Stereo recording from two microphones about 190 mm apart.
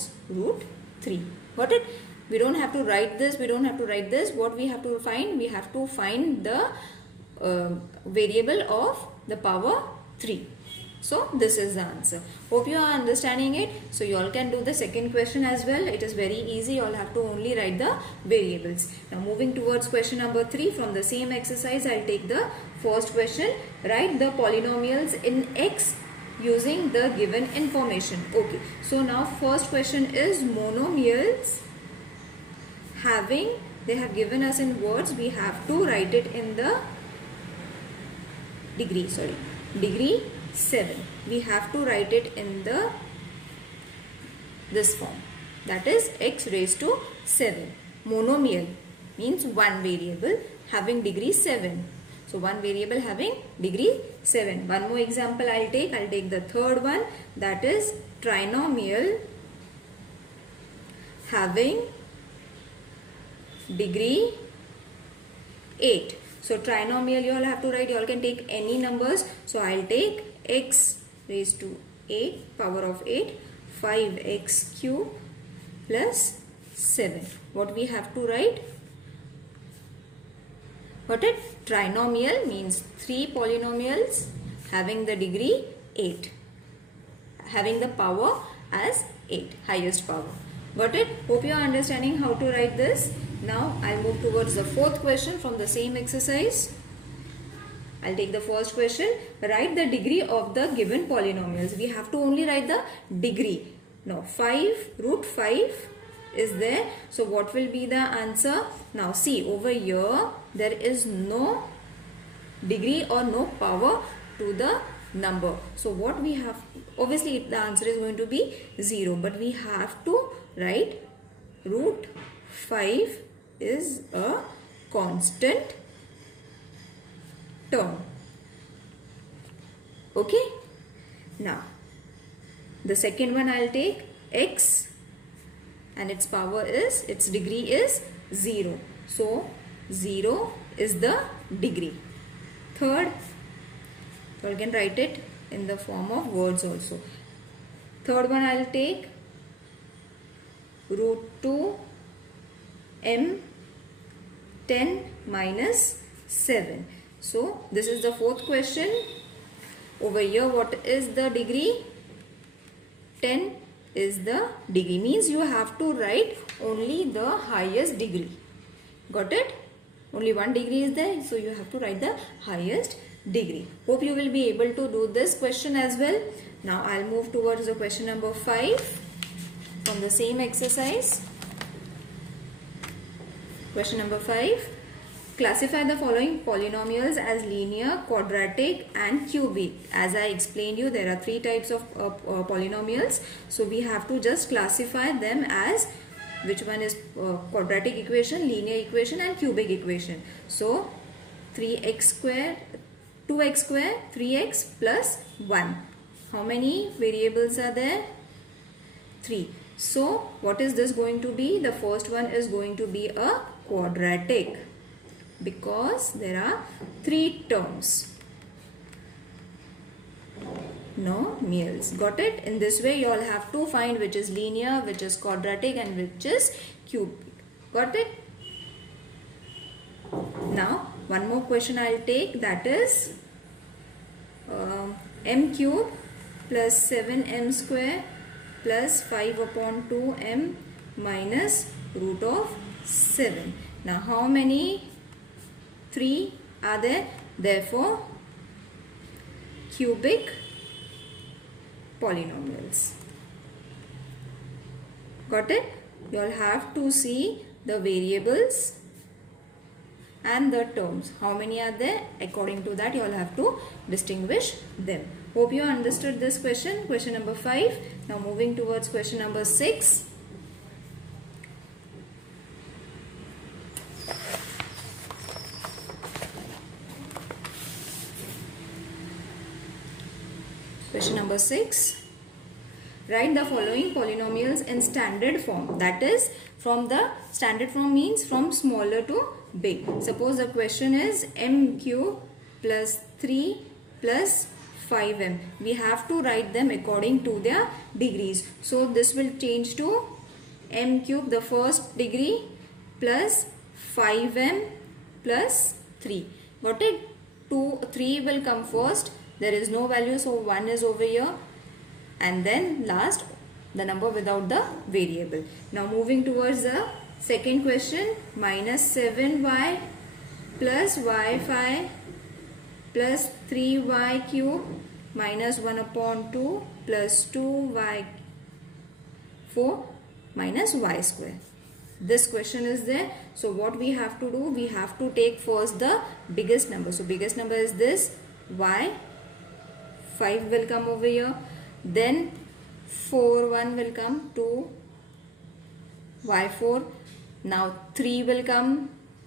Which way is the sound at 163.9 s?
45° left (ahead or behind).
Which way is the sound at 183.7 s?
40° left (ahead or behind).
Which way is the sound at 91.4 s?
45° left (ahead or behind).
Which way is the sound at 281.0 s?
40° left (ahead or behind).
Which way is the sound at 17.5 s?
40° left (ahead or behind).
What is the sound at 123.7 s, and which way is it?
A woman's voice, 45° left (ahead or behind).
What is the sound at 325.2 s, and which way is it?
A woman's voice, 50° left (ahead or behind).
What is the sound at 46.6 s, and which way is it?
A woman's voice, 40° left (ahead or behind).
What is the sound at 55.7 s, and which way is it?
A woman's voice, 50° left (ahead or behind).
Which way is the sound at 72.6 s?
50° left (ahead or behind).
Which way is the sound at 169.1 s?
40° left (ahead or behind).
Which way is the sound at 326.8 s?
50° left (ahead or behind).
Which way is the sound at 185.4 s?
50° left (ahead or behind).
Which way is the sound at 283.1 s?
55° left (ahead or behind).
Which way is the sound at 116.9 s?
50° left (ahead or behind).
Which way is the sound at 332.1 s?
50° left (ahead or behind).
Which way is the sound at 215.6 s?
50° left (ahead or behind).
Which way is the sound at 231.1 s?
50° left (ahead or behind).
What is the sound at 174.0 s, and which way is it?
A woman's voice, 45° left (ahead or behind).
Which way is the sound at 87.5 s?
40° left (ahead or behind).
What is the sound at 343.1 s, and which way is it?
A woman's voice, 40° left (ahead or behind).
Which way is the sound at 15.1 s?
50° left (ahead or behind).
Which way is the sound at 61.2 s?
50° left (ahead or behind).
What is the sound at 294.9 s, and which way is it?
A woman's voice, 50° left (ahead or behind).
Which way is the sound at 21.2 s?
50° left (ahead or behind).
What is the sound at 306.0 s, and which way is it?
A woman's voice, 45° left (ahead or behind).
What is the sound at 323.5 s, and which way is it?
A woman's voice, 50° left (ahead or behind).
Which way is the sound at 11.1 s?
45° left (ahead or behind).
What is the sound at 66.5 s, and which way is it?
A woman's voice, 50° left (ahead or behind).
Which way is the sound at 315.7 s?
55° left (ahead or behind).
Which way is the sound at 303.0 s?
50° left (ahead or behind).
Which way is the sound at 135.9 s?
50° left (ahead or behind).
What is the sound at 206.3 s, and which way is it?
A woman's voice, 50° left (ahead or behind).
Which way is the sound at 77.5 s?
45° left (ahead or behind).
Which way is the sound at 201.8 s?
50° left (ahead or behind).